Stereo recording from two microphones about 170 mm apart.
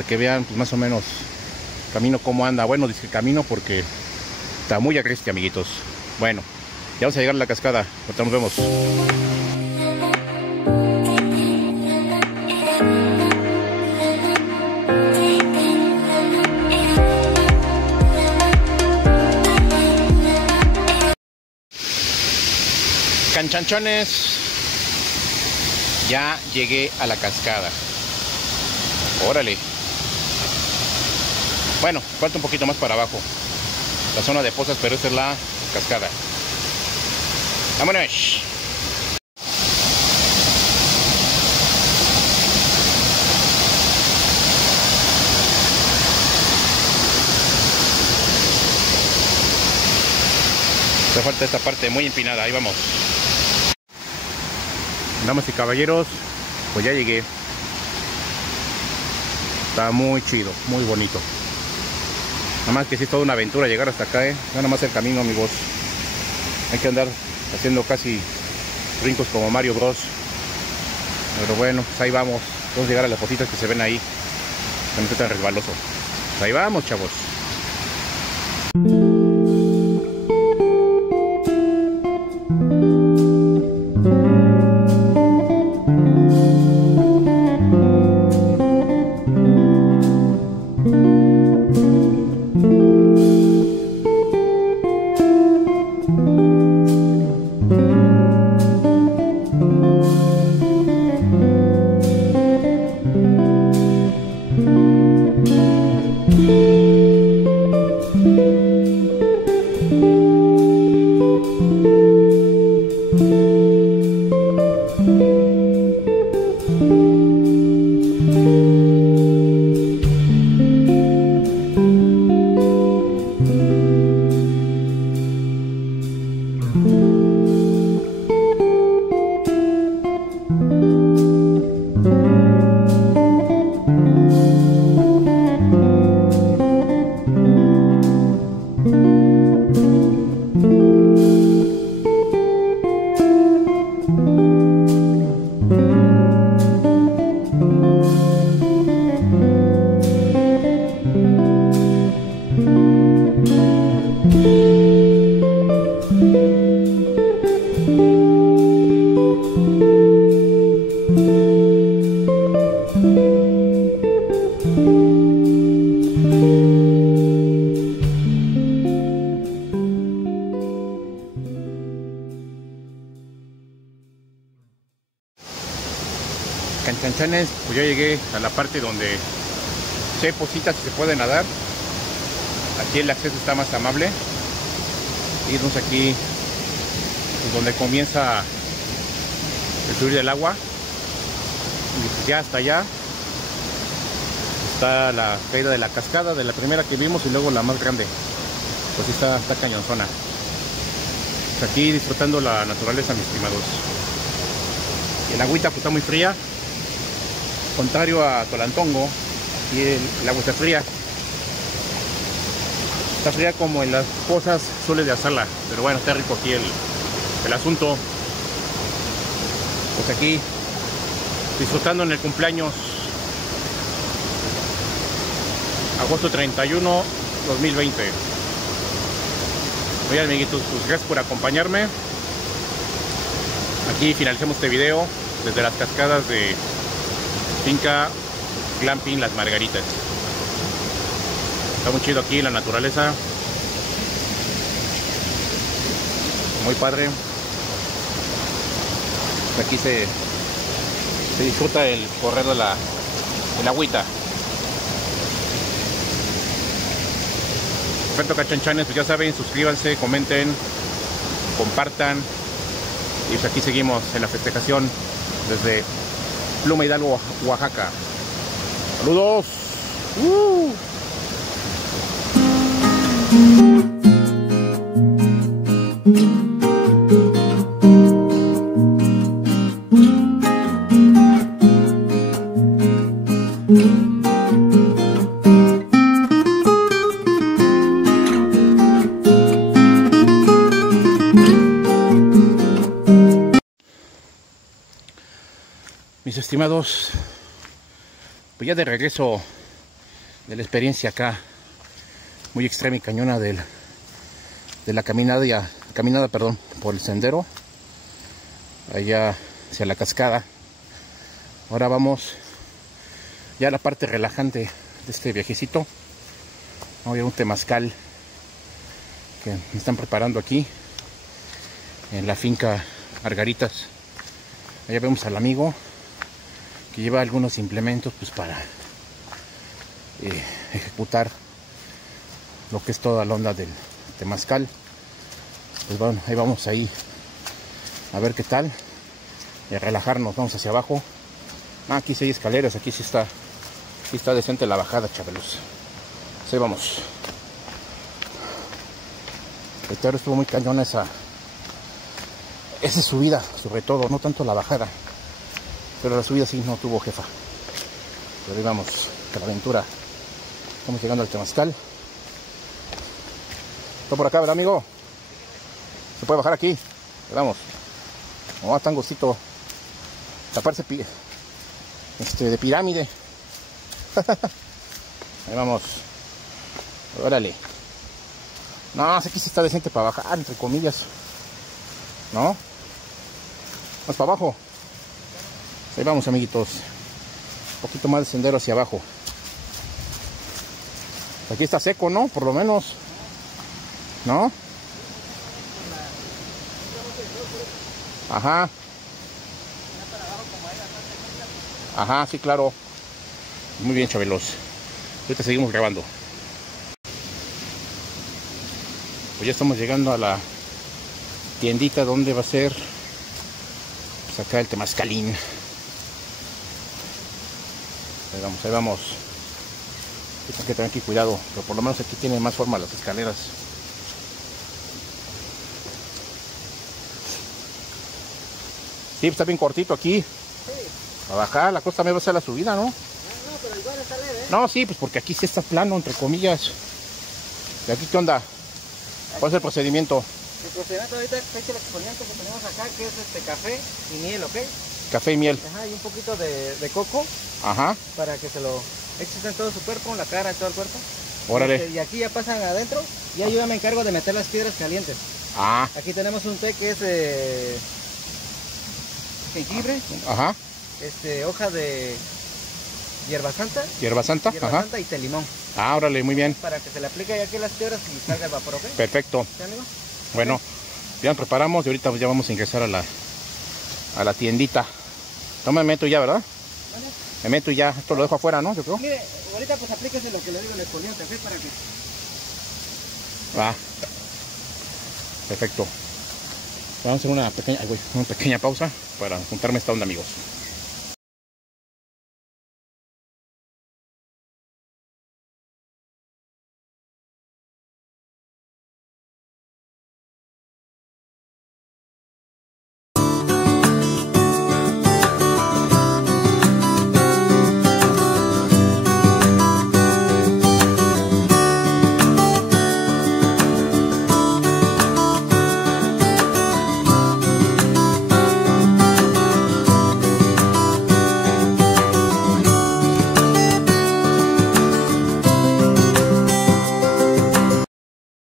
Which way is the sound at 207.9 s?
15° right (ahead or behind).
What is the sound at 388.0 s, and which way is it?
Speech, 20° right (ahead or behind).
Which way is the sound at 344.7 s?
10° right (ahead or behind).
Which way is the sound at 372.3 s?
20° right (ahead or behind).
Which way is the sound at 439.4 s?
5° left (ahead or behind).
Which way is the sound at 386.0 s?
15° right (ahead or behind).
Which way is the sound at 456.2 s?
25° left (ahead or behind).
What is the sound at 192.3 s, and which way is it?
Speech, 15° right (ahead or behind).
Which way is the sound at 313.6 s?
15° right (ahead or behind).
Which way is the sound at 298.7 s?
10° right (ahead or behind).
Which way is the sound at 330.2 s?
15° right (ahead or behind).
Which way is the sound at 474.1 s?
5° right (ahead or behind).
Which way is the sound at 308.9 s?
15° right (ahead or behind).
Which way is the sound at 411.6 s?
5° right (ahead or behind).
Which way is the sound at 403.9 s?
Centre (ahead or behind).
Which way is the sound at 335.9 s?
20° right (ahead or behind).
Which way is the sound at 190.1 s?
10° right (ahead or behind).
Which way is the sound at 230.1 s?
5° right (ahead or behind).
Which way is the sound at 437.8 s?
10° left (ahead or behind).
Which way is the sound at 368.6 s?
20° right (ahead or behind).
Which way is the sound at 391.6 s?
20° right (ahead or behind).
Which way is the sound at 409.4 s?
Centre (ahead or behind).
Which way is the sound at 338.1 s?
20° right (ahead or behind).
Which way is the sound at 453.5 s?
45° left (ahead or behind).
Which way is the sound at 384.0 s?
15° right (ahead or behind).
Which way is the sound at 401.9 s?
5° right (ahead or behind).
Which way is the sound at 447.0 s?
15° left (ahead or behind).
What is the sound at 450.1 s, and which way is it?
Speech, centre (ahead or behind).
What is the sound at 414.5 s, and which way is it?
Speech, 5° right (ahead or behind).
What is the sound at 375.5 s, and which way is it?
Speech, 15° right (ahead or behind).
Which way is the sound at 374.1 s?
20° right (ahead or behind).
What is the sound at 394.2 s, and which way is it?
Speech, 20° right (ahead or behind).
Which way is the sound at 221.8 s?
5° right (ahead or behind).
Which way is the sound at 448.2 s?
15° right (ahead or behind).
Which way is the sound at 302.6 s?
15° right (ahead or behind).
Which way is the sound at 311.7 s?
15° right (ahead or behind).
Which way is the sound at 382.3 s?
15° right (ahead or behind).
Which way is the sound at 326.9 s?
10° right (ahead or behind).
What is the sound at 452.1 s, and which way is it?
Speech, 10° left (ahead or behind).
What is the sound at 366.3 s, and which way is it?
Speech, 15° right (ahead or behind).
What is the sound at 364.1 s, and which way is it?
Speech, 20° right (ahead or behind).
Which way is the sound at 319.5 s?
15° right (ahead or behind).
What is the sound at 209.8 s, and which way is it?
Speech, 10° right (ahead or behind).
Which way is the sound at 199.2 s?
25° right (ahead or behind).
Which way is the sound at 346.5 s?
15° right (ahead or behind).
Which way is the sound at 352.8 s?
20° right (ahead or behind).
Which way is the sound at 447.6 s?
5° left (ahead or behind).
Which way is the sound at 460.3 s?
5° left (ahead or behind).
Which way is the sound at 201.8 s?
10° right (ahead or behind).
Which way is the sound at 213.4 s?
15° right (ahead or behind).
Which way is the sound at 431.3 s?
Centre (ahead or behind).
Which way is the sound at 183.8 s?
5° right (ahead or behind).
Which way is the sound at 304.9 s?
15° right (ahead or behind).